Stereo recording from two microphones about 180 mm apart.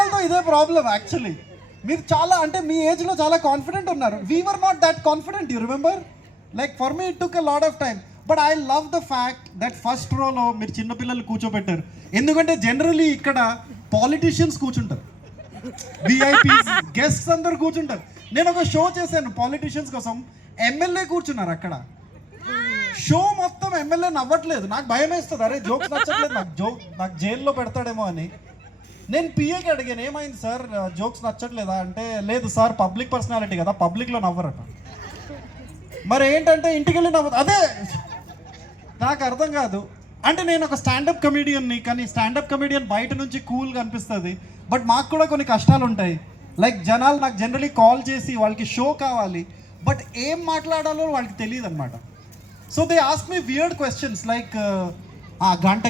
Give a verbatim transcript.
ఇదే problem actually. మీరు చాలా అంటే మీ ఏజ్లో చాలా కాన్ఫిడెంట్ ఉన్నారు. We were not that confident, you remember? Like for me it took a lot of time. But I love the fact that first రోలో మీరు చిన్నపిల్లలు కూర్చోబెట్టారు. ఎందుకంటే జనరలీ ఇక్కడ పాలిటీషియన్స్ కూర్చుంటారు, విఐపీస్ గెస్ట్స్ అందరు కూర్చుంటారు. నేను ఒక షో చేశాను పాలిటీషియన్స్ కోసం, ఎమ్మెల్యే కూర్చున్నారు అక్కడ. షో మొత్తం ఎమ్మెల్యే నవ్వట్లేదు. నాకు భయం వేస్తుంది, అరే జోక్స్ నచ్చట్లేదు, నాకు జోక్ నాకు జైల్లో పెడతాడేమో అని. నేను పిఏకి అడిగాను, ఏమైంది సార్ జోక్స్ నచ్చట్లేదా అంటే, లేదు సార్ పబ్లిక్ పర్సనాలిటీ కదా, పబ్లిక్లో నవ్వరట. మరి ఏంటంటే ఇంటికి వెళ్ళి నవ్వదు. అదే నాకు అర్థం కాదు. అంటే నేను ఒక స్టాండప్ కమెడియన్ని, కానీ స్టాండప్ కమెడియన్ బయట నుంచి కూల్గా అనిపిస్తుంది, బట్ మాకు కూడా కొన్ని కష్టాలు ఉంటాయి. లైక్ జనాలు నాకు జనరలీ కాల్ చేసి వాళ్ళకి షో కావాలి, బట్ ఏం మాట్లాడాలో వాళ్ళకి తెలియదు అనమాట. So they ask me weird questions like ఆ గంట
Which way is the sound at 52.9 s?
5° right (ahead or behind).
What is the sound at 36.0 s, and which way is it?
A man's voice, 5° right (ahead or behind).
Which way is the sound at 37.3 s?
5° right (ahead or behind).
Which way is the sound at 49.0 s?
5° right (ahead or behind).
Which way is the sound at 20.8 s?
5° right (ahead or behind).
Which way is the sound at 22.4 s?
75° left (ahead or behind).